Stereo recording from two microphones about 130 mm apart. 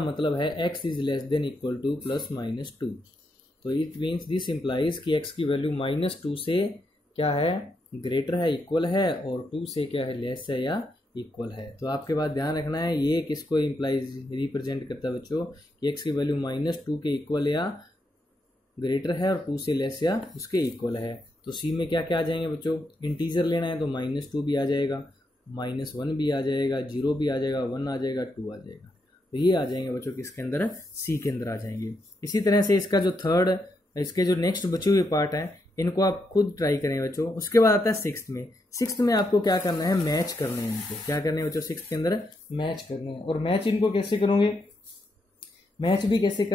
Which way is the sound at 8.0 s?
40° left (ahead or behind).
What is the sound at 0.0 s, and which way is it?
Speech, 35° left (ahead or behind).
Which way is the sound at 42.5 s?
45° left (ahead or behind).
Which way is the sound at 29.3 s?
35° left (ahead or behind).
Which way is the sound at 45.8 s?
40° left (ahead or behind).